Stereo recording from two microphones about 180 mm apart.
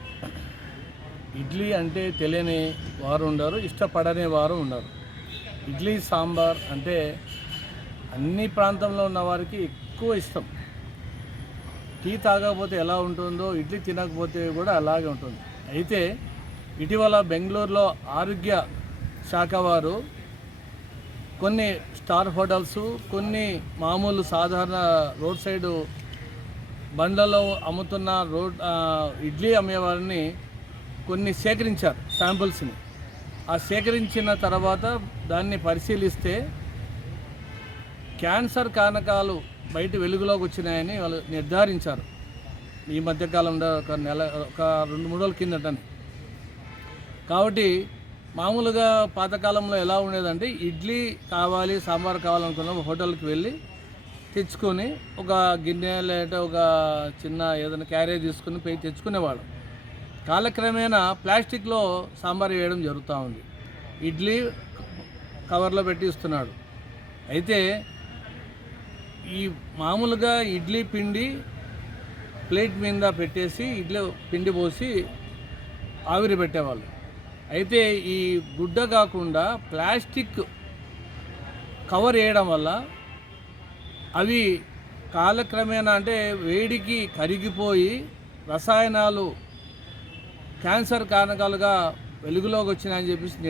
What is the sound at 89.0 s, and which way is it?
A man's voice, 10° right (ahead or behind).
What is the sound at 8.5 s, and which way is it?
Speech, 10° right (ahead or behind).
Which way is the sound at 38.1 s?
35° right (ahead or behind).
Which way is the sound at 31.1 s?
35° right (ahead or behind).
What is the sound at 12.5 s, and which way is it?
Speech, 15° right (ahead or behind).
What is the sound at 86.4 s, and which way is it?
Speech, 35° right (ahead or behind).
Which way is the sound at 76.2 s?
10° right (ahead or behind).